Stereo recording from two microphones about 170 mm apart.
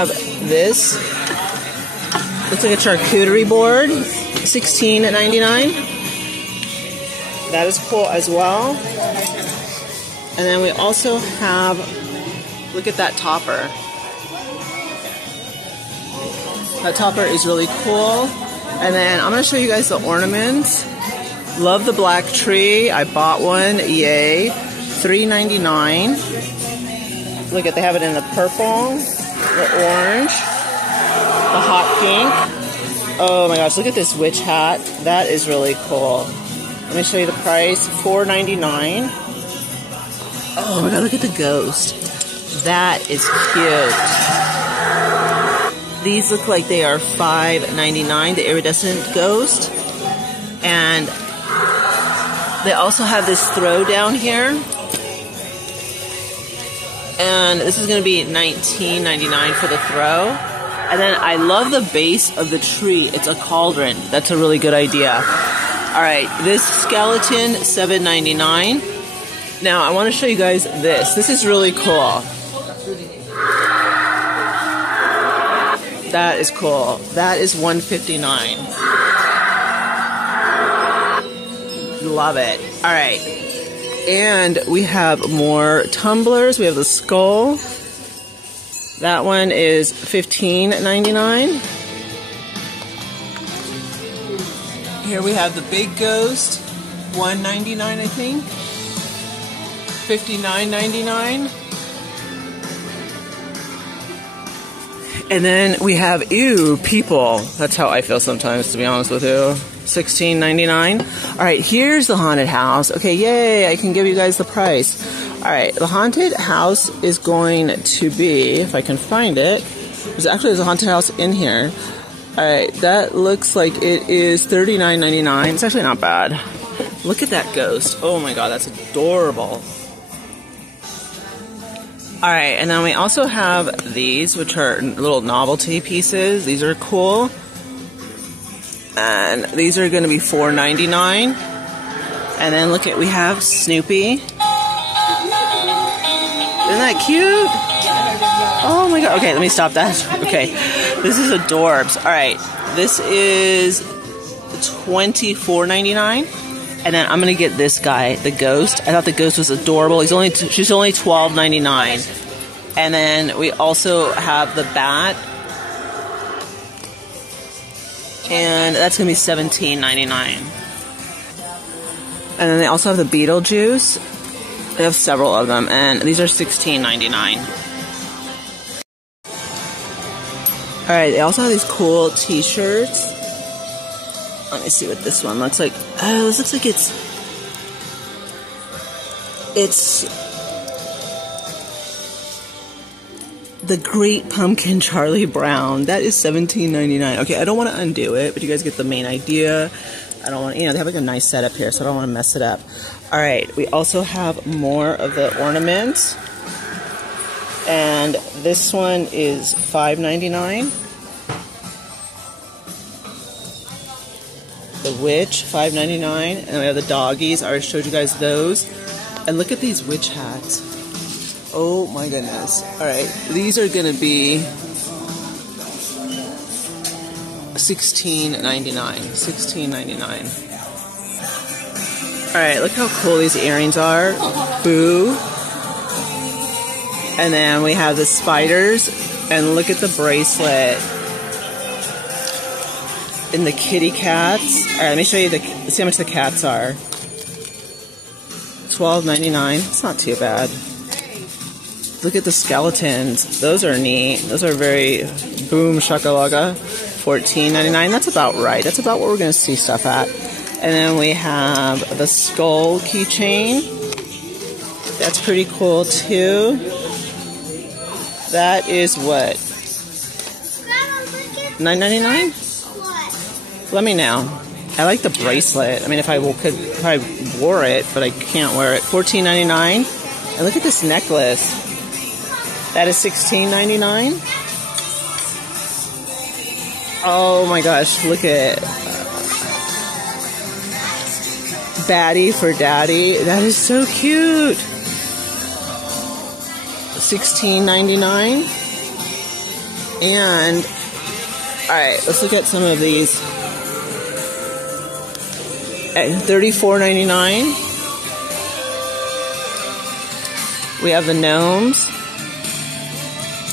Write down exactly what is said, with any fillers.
This looks like a charcuterie board, sixteen ninety-nine. That is cool as well. And then we also have, look at that topper. That topper is really cool. And then I'm going to show you guys the ornaments. Love the black tree. I bought one. Yay. three ninety-nine. Look at, they have it in the purple, the orange, the hot pink. Oh my gosh, look at this witch hat. That is really cool. Let me show you the price. four ninety-nine. Oh my god, look at the ghost. That is cute. These look like they are five ninety-nine, the iridescent ghost. And they also have this throw down here. And this is going to be nineteen ninety-nine for the throw. And then I love the base of the tree. It's a cauldron. That's a really good idea. All right, this skeleton, seven ninety-nine. Now I want to show you guys this. This is really cool. That is cool. That is one fifty-nine. Love it. All right. And we have more tumblers. We have the skull. That one is fifteen ninety-nine. Here we have the big ghost, one ninety-nine, I think. fifty-nine ninety-nine. And then we have, ew, people. That's how I feel sometimes, to be honest with you. sixteen ninety-nine. All right, here's the haunted house. Okay, yay, I can give you guys the price. All right, the haunted house is going to be, if I can find it, there's actually there's a haunted house in here. All right, that looks like it is thirty-nine ninety-nine. It's actually not bad. Look at that ghost. Oh my god, that's adorable. All right, and then we also have these, which are little novelty pieces. These are cool. And these are going to be four ninety-nine. And then look at, we have Snoopy. Isn't that cute? Oh my god. Okay, let me stop that. Okay, this is adorbs. All right, this is twenty-four ninety-nine. And then I'm gonna get this guy, the ghost. I thought the ghost was adorable. He's only she's only twelve ninety-nine. And then we also have the bat. And that's going to be seventeen ninety-nine. And then they also have the Beetlejuice. They have several of them, and these are sixteen ninety-nine. Alright, they also have these cool t-shirts. Let me see what this one looks like. Oh, this looks like it's... It's... The Great Pumpkin Charlie Brown. That is seventeen ninety-nine. Okay, I don't want to undo it, but you guys get the main idea. I don't want to, you know, they have like a nice setup here, so I don't want to mess it up. Alright, we also have more of the ornaments. And this one is five ninety-nine. The Witch, five ninety-nine. And we have the doggies. I already showed you guys those. And look at these witch hats. Oh my goodness. Alright, these are going to be sixteen ninety-nine. sixteen ninety-nine. Alright, look how cool these earrings are. Boo. And then we have the spiders. And look at the bracelet. And the kitty cats. Alright, let me show you the, let's see how much the cats are. twelve ninety-nine. It's not too bad. Look at the skeletons. Those are neat. Those are very boom shakalaka. fourteen ninety-nine. That's about right. That's about what we're going to see stuff at. And then we have the skull keychain. That's pretty cool too. That is what? nine ninety-nine? Let me know. I like the bracelet. I mean, if I could probably wore it, but I can't wear it. fourteen ninety-nine. And look at this necklace. That is sixteen ninety-nine. Oh my gosh, look at uh, Baddie for Daddy. That is so cute. sixteen ninety-nine. And alright, let's look at some of these. At thirty-four ninety-nine. We have the gnomes.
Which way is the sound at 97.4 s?
20° left (ahead or behind).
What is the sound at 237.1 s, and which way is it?
Speech, 10° left (ahead or behind).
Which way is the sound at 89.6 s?
5° left (ahead or behind).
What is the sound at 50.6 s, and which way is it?
Speech, centre (ahead or behind).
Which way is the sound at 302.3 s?
40° left (ahead or behind).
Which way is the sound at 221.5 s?
20° left (ahead or behind).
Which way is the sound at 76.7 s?
15° left (ahead or behind).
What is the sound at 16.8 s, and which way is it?
Speech, 25° left (ahead or behind).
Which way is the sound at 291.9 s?
15° left (ahead or behind).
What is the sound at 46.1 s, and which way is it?
Speech, 10° left (ahead or behind).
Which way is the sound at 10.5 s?
35° left (ahead or behind).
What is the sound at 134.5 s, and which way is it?
Speech, 10° left (ahead or behind).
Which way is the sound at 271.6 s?
10° left (ahead or behind).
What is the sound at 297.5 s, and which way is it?
Speech, 20° left (ahead or behind).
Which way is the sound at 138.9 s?
10° left (ahead or behind).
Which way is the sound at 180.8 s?
10° left (ahead or behind).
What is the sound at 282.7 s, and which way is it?
Speech, 10° left (ahead or behind).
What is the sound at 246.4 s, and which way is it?
Speech, 10° left (ahead or behind).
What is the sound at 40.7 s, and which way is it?
Speech, centre (ahead or behind).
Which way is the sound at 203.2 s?
5° left (ahead or behind).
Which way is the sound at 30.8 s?
45° left (ahead or behind).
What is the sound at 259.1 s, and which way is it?
Speech, 20° left (ahead or behind).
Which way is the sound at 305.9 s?
15° left (ahead or behind).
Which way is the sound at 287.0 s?
25° left (ahead or behind).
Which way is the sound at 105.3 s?
5° left (ahead or behind).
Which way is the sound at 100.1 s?
Centre (ahead or behind).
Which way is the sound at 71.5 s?
25° left (ahead or behind).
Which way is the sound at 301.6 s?
20° left (ahead or behind).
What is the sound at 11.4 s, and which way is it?
Speech, 20° left (ahead or behind).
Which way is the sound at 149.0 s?
Centre (ahead or behind).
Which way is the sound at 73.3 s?
Centre (ahead or behind).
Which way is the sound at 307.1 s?
Centre (ahead or behind).